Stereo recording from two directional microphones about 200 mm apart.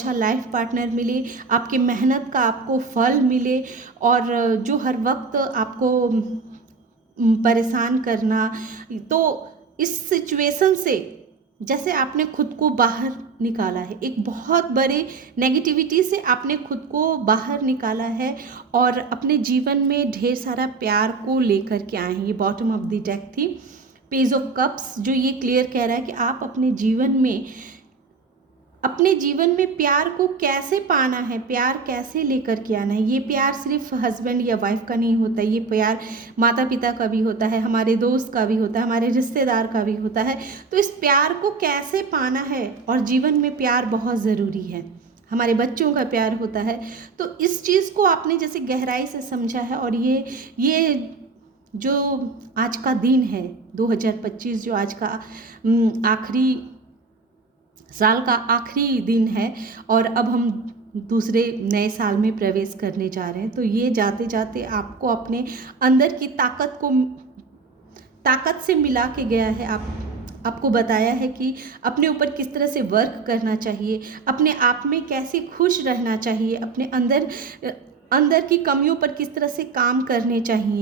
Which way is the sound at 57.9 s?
45° right (ahead or behind).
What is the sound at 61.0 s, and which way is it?
A woman's voice, 45° right (ahead or behind).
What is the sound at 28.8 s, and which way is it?
A woman's voice, 40° right (ahead or behind).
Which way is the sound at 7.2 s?
40° right (ahead or behind).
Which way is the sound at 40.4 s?
40° right (ahead or behind).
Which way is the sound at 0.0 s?
40° right (ahead or behind).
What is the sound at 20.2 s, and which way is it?
A woman's voice, 45° right (ahead or behind).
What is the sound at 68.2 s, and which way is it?
A woman's voice, 45° right (ahead or behind).